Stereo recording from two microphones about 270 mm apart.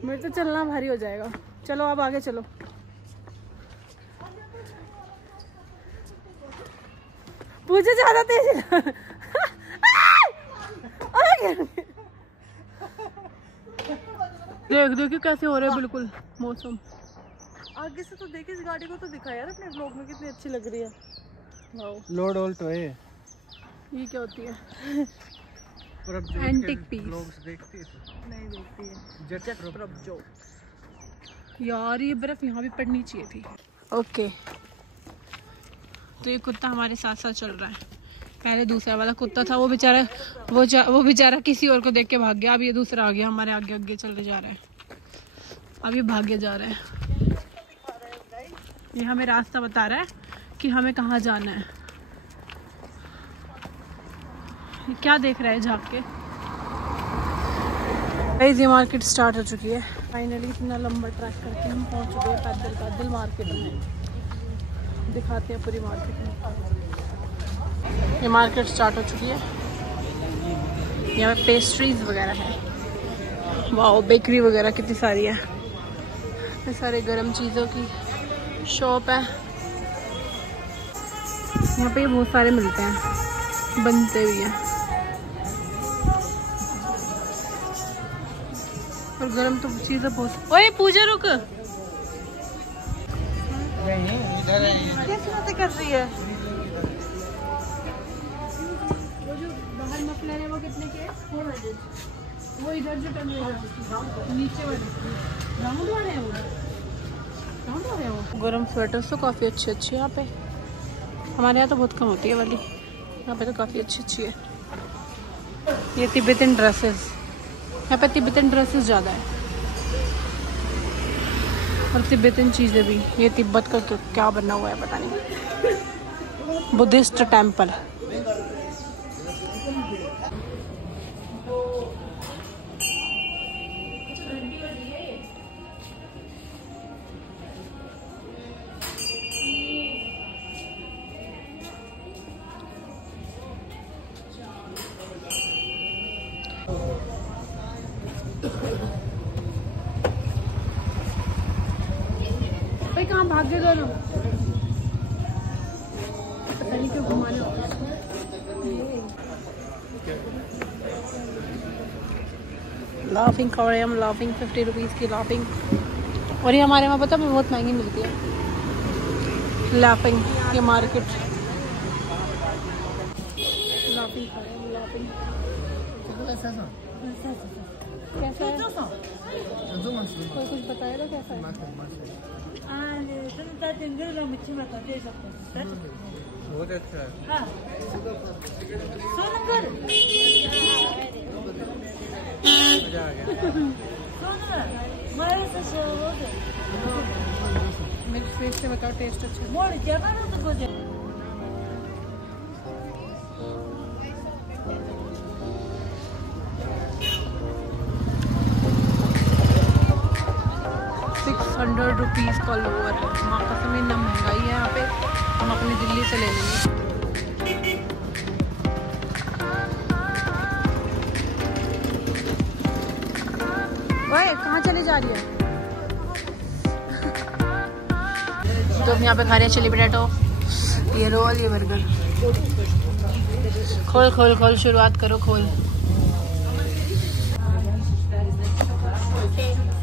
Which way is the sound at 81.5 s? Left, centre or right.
Centre.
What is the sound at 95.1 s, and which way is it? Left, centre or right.
Speech, centre.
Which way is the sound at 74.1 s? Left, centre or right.
Centre.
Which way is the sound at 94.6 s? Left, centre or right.
Left.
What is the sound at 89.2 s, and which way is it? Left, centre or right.
Speech, centre.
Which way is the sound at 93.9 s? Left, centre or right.
Centre.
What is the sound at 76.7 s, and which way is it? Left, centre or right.
Speech, centre.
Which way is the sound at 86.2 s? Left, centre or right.
Right.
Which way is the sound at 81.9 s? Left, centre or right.
Centre.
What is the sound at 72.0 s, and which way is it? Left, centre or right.
Speech, centre.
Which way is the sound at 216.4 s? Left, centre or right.
Centre.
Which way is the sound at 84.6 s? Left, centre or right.
Centre.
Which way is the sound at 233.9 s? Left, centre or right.
Right.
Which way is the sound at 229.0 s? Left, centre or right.
Centre.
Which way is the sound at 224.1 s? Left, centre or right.
Centre.